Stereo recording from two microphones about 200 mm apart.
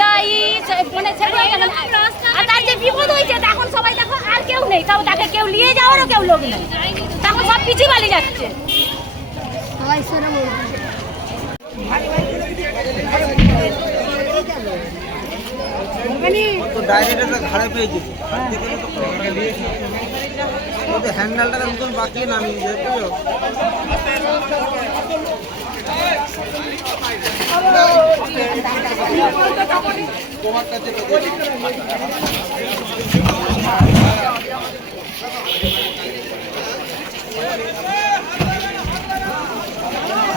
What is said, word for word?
মানে আর তার যে বিপদ হয়েছে তখন সবাই দেখো আর কেউ নেই, তাও তাকে কেউ নিয়ে যাওয়ারও কেউ লোক নেই, তখন সব পিছিয়ে পালিয়ে যাচ্ছে। হ্যান্ডেলটা নতুন বাকি নামিয়ে তোমার কাছে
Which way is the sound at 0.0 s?
5° left (ahead or behind).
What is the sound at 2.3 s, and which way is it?
Chatter, centre (ahead or behind).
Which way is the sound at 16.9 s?
25° left (ahead or behind).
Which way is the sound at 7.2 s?
10° right (ahead or behind).